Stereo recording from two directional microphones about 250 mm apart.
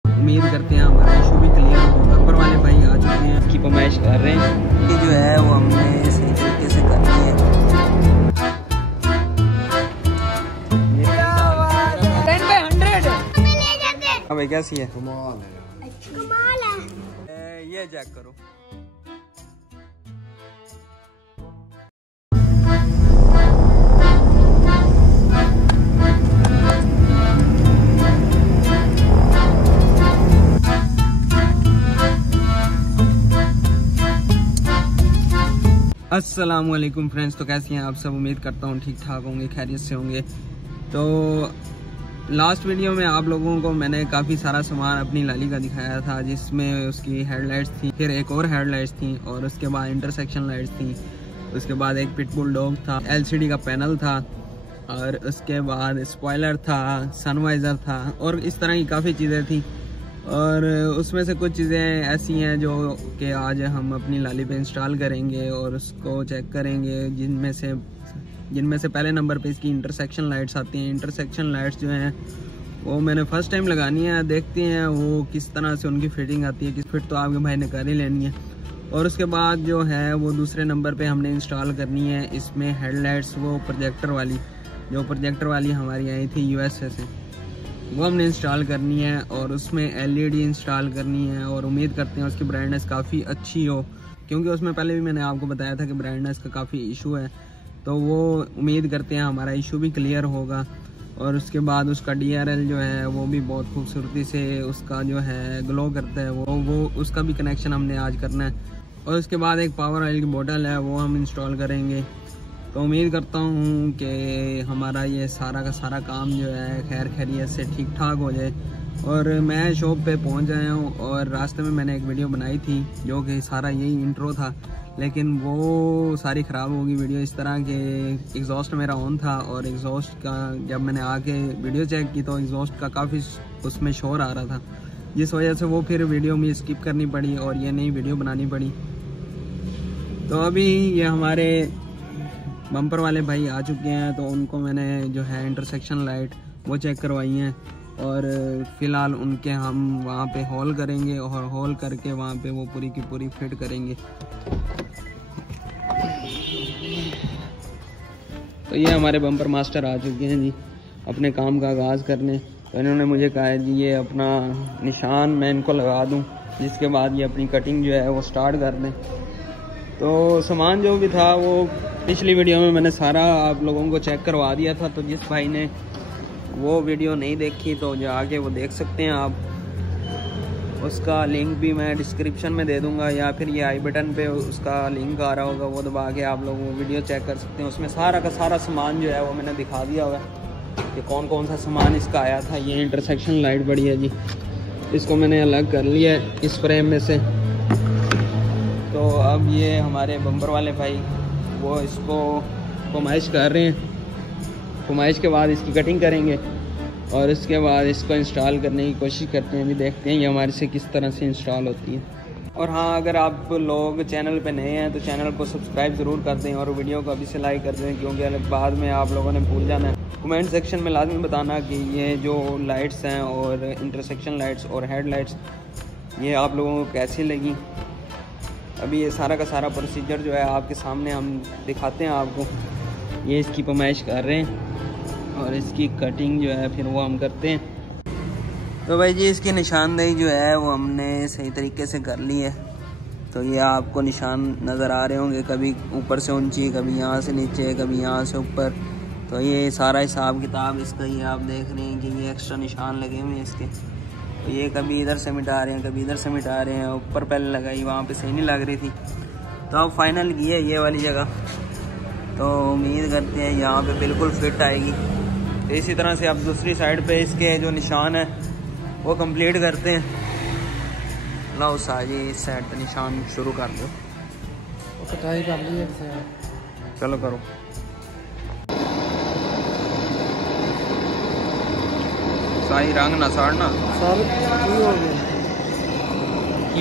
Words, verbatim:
उम्मीद करते हैं हमारा इशू भी क्लियर होगा। ऊपर वाले भाई आ चुके हैं, की फरमाइश कर रहे हैं कि जो है वो हमने सही तरीके से करनी है। टेन बाई हंड्रेड भाई कैसी है? कमाल है, कमाल है। ये चेक करो, अस्सलामुअलैकुम फ्रेंड्स। तो कैसी हैं आप सब? उम्मीद करता हूँ ठीक ठाक होंगे, खैरियत से होंगे। तो लास्ट वीडियो में आप लोगों को मैंने काफ़ी सारा सामान अपनी लाली का दिखाया था, जिसमें उसकी हेडलाइट्स थी, फिर एक और हेडलाइट्स थी, और उसके बाद इंटरसेक्शन लाइट्स थी, उसके बाद एक पिटबुल डॉग था, एलसीडी का पैनल था, और उसके बाद स्पॉयलर था, सनवाइज़र था, और इस तरह की काफ़ी चीज़ें थी। और उसमें से कुछ चीज़ें ऐसी हैं जो कि आज हम अपनी लाली पे इंस्टॉल करेंगे और उसको चेक करेंगे, जिनमें से जिनमें से पहले नंबर पे इसकी इंटरसेक्शन लाइट्स आती हैं। इंटरसेक्शन लाइट्स जो हैं वो मैंने फ़र्स्ट टाइम लगानी है, देखते हैं वो किस तरह से उनकी फिटिंग आती है। किस फिट तो आपके भाई ने कर ही लेनी है। और उसके बाद जो है वो दूसरे नंबर पे हमने इंस्टॉल करनी है इसमें हेडलाइट्स, वो प्रोजेक्टर वाली जो प्रोजेक्टर वाली हमारी आई थी यूएसए से, वो हमने इंस्टॉल करनी है, और उसमें एलईडी इंस्टॉल करनी है। और उम्मीद करते हैं उसकी ब्राइटनेस काफ़ी अच्छी हो, क्योंकि उसमें पहले भी मैंने आपको बताया था कि ब्राइटनेस का काफ़ी इशू है। तो वो उम्मीद करते हैं हमारा इशू भी क्लियर होगा। और उसके बाद उसका डीआरएल जो है वो भी बहुत खूबसूरती से उसका जो है ग्लो करता है, वो वो उसका भी कनेक्शन हमने आज करना है। और उसके बाद एक पावर ऑयल की बोतल है, वो हम इंस्टॉल करेंगे। तो उम्मीद करता हूँ कि हमारा ये सारा का सारा काम जो है खैर खैरियत से ठीक ठाक हो जाए। और मैं शॉप पे पहुँच आया हूँ, और रास्ते में मैंने एक वीडियो बनाई थी जो कि सारा यही इंट्रो था, लेकिन वो सारी ख़राब होगी वीडियो। इस तरह के एग्जॉस्ट मेरा ऑन था, और एग्जॉस्ट का जब मैंने आके वीडियो चेक की तो एग्जॉस्ट का काफ़ी उसमें शोर आ रहा था, जिस वजह से वो फिर वीडियो में स्किप करनी पड़ी और ये नई वीडियो बनानी पड़ी। तो अभी ये हमारे बम्पर वाले भाई आ चुके हैं, तो उनको मैंने जो है इंटरसेक्शन लाइट वो चेक करवाई हैं, और फ़िलहाल उनके हम वहाँ पे हॉल करेंगे, और हॉल करके वहाँ पे वो पूरी की पूरी फिट करेंगे। तो ये हमारे बम्पर मास्टर आ चुके हैं जी अपने काम का आगाज़ करने। तो इन्होंने मुझे कहा है जी ये अपना निशान मैं इनको लगा दूँ, जिसके बाद ये अपनी कटिंग जो है वो स्टार्ट कर दें। तो सामान जो भी था वो पिछली वीडियो में मैंने सारा आप लोगों को चेक करवा दिया था, तो जिस भाई ने वो वीडियो नहीं देखी तो जाके वो देख सकते हैं आप। उसका लिंक भी मैं डिस्क्रिप्शन में दे दूंगा, या फिर ये आई बटन पे उसका लिंक आ रहा होगा, वो दबा के आप लोग वो वीडियो चेक कर सकते हैं। उसमें सारा का सारा सामान जो है वो मैंने दिखा दिया हुआ है कि कौन कौन सा सामान इसका आया था। ये इंटरसेक्शन लाइट बड़ी है जी, इसको मैंने अलग कर लिया है इस फ्रेम में से। तो अब ये हमारे बम्पर वाले भाई वो इसको फरमाइश कर रहे हैं, फरमाइश के बाद इसकी कटिंग करेंगे, और इसके बाद इसको इंस्टॉल करने की कोशिश करते हैं। अभी देखते हैं ये हमारे से किस तरह से इंस्टॉल होती है। और हाँ, अगर आप लोग चैनल पे नए हैं तो चैनल को सब्सक्राइब ज़रूर कर दें, और वीडियो को अभी से लाइक कर दें, क्योंकि बाद में आप लोगों ने भूल जाना है। कमेंट सेक्शन में लाजमी बताना कि ये जो लाइट्स हैं और इंटरसेक्शन लाइट्स और हेड लाइट्स ये आप लोगों को कैसी लगी। अभी ये सारा का सारा प्रोसीजर जो है आपके सामने हम दिखाते हैं आपको। ये इसकी फरमाइश कर रहे हैं, और इसकी कटिंग जो है फिर वो हम करते हैं। तो भाई जी इसकी निशानदेही जो है वो हमने सही तरीके से कर ली है। तो ये आपको निशान नज़र आ रहे होंगे, कभी ऊपर से ऊंची, कभी यहाँ से नीचे, कभी यहाँ से ऊपर। तो ये सारा हिसाब किताब इसका ये आप देख रहे हैं कि ये एक्स्ट्रा निशान लगे हुए हैं इसके। तो ये कभी इधर से मिटा रहे हैं, कभी इधर से मिटा रहे हैं। ऊपर पहले लगाई, वहाँ पे सही नहीं लग रही थी, तो अब फाइनल की है ये वाली जगह। तो उम्मीद करते हैं यहाँ पे बिल्कुल फिट आएगी। तो इसी तरह से अब दूसरी साइड पे इसके जो निशान है वो कंप्लीट करते हैं। लाओ साजी इस साइड पे निशान शुरू कर दो। कटाई कर ली है, चलो करो। साई रंग ना साड़ना सर, हो गया।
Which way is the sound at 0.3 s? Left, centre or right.
Centre.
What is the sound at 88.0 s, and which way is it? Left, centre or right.
Speech, centre.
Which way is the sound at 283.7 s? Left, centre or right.
Left.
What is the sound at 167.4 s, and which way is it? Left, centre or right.
A man's voice, centre.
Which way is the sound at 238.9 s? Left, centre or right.
Centre.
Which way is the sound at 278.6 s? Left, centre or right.
Left.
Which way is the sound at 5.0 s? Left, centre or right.
Centre.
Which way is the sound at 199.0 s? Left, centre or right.
Centre.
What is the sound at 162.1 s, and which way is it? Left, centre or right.
A man's voice, centre.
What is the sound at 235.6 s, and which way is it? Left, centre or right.
Speech, centre.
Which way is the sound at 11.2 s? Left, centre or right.
Centre.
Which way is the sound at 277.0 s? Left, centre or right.
Centre.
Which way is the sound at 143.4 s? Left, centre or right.
Centre.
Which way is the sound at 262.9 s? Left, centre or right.
Centre.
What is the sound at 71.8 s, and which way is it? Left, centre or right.
Speech, centre.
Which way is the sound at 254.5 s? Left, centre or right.
Centre.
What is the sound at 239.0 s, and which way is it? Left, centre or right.
Speech, centre.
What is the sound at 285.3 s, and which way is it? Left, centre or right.
Vehicle, left.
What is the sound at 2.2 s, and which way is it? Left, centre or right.
Music, centre.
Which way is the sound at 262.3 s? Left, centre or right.
Centre.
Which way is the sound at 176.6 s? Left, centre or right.
Centre.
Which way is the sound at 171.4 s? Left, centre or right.
Right.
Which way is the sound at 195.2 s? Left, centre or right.
Centre.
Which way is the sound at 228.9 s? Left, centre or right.
Centre.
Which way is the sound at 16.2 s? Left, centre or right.
Left.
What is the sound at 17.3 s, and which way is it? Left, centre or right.
Music, centre.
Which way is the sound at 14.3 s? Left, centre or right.
Centre.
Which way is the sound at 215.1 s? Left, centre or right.
Centre.